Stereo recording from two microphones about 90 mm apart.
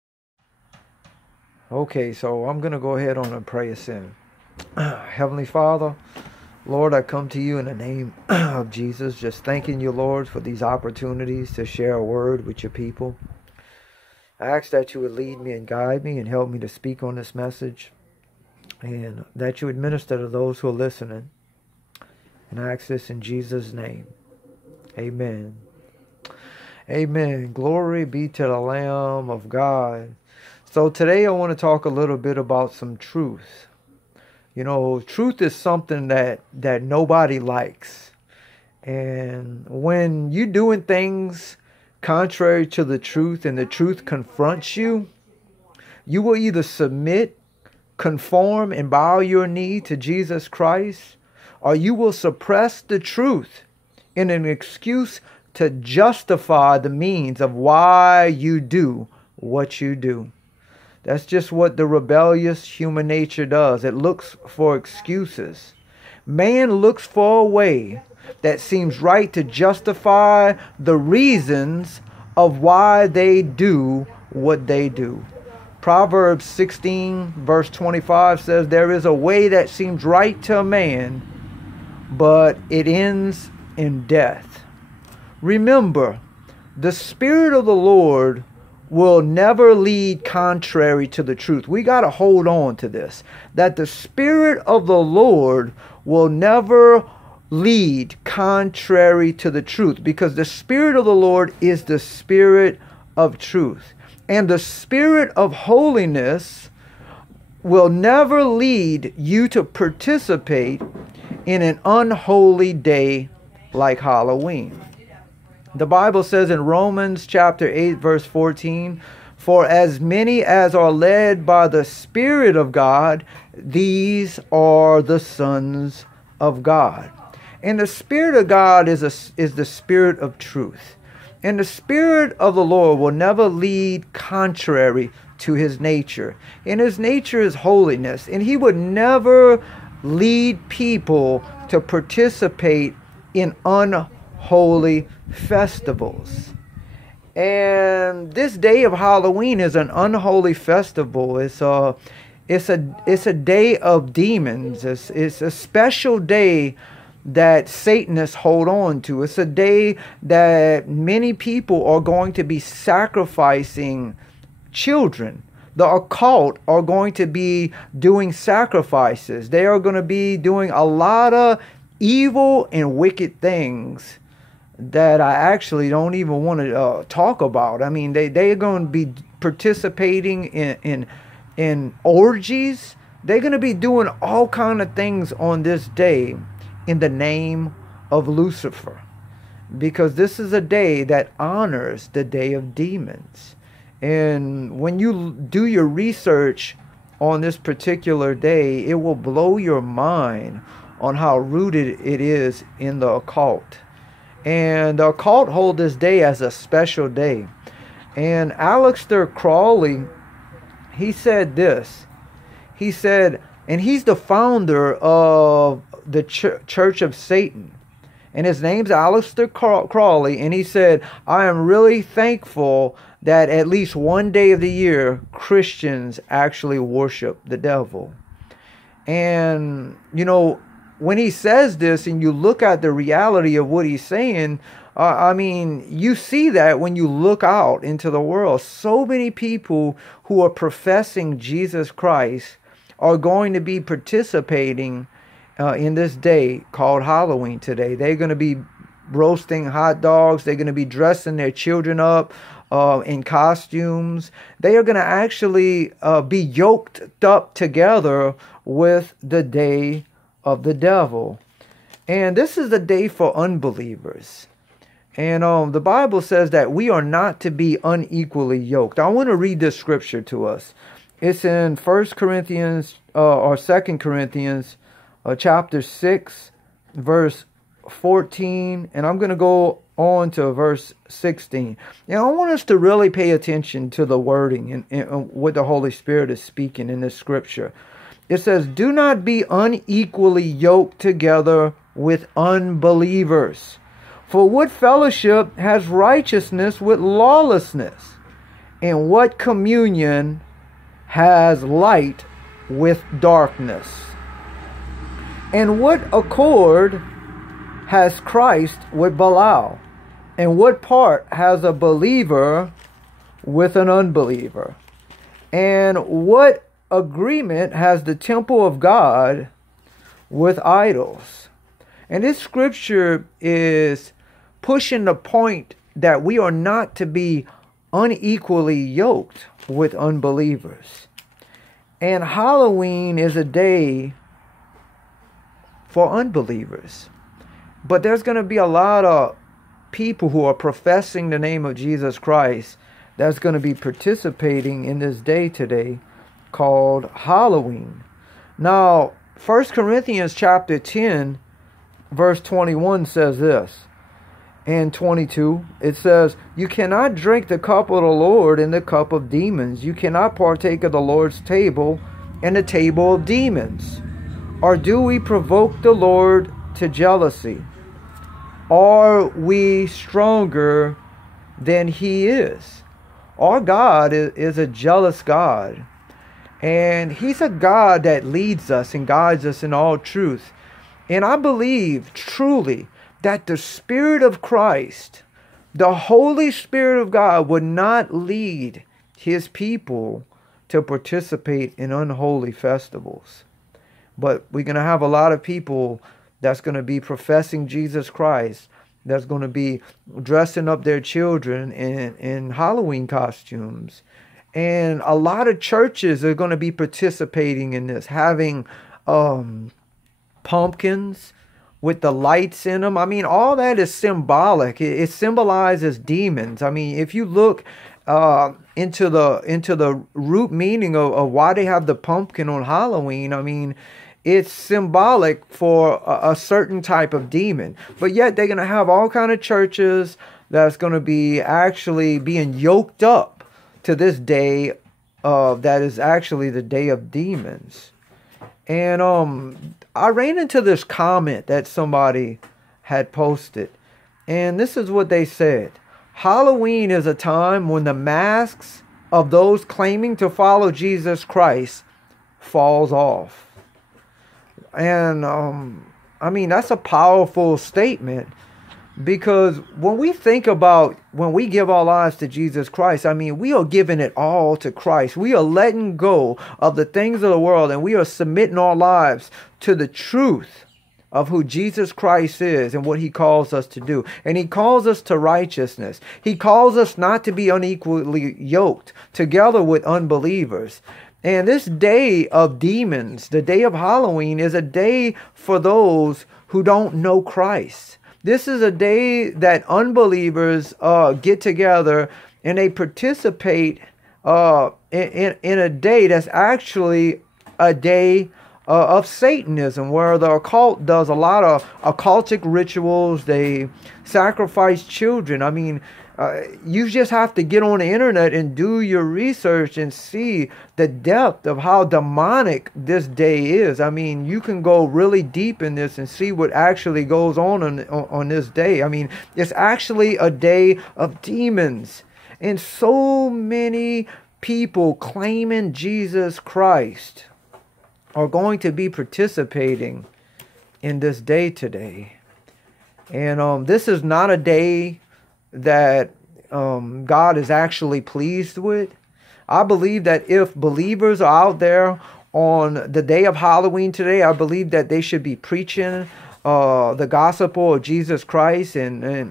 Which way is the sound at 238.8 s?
Centre (ahead or behind).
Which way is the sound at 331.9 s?
15° left (ahead or behind).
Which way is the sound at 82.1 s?
10° left (ahead or behind).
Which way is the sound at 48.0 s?
Centre (ahead or behind).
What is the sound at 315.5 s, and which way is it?
Speech, 20° left (ahead or behind).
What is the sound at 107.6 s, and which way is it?
Speech, 5° left (ahead or behind).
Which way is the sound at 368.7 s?
15° left (ahead or behind).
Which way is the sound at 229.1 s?
5° left (ahead or behind).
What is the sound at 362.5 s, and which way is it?
Speech, 5° left (ahead or behind).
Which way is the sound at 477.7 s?
Centre (ahead or behind).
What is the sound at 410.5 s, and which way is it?
Speech, centre (ahead or behind).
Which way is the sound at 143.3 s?
Centre (ahead or behind).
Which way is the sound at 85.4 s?
5° left (ahead or behind).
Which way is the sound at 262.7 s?
Centre (ahead or behind).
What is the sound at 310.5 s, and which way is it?
Speech, 15° left (ahead or behind).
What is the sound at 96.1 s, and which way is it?
Speech, 5° left (ahead or behind).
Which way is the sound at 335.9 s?
5° left (ahead or behind).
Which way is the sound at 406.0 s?
Centre (ahead or behind).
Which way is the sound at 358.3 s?
15° left (ahead or behind).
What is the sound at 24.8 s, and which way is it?
A man's voice, 15° left (ahead or behind).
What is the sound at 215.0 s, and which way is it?
Speech, 10° left (ahead or behind).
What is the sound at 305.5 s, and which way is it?
Speech, 20° left (ahead or behind).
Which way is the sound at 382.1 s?
Centre (ahead or behind).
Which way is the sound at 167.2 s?
5° left (ahead or behind).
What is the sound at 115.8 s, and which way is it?
Speech, 5° left (ahead or behind).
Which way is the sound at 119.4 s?
Centre (ahead or behind).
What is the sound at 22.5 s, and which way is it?
Speech, 10° left (ahead or behind).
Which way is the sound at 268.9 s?
Centre (ahead or behind).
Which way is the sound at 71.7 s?
Centre (ahead or behind).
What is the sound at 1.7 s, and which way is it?
Speech, 5° left (ahead or behind).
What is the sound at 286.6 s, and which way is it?
Speech, 15° left (ahead or behind).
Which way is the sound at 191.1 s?
5° left (ahead or behind).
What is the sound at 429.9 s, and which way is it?
Speech, centre (ahead or behind).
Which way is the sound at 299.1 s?
15° left (ahead or behind).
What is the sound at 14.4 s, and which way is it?
Speech, 10° left (ahead or behind).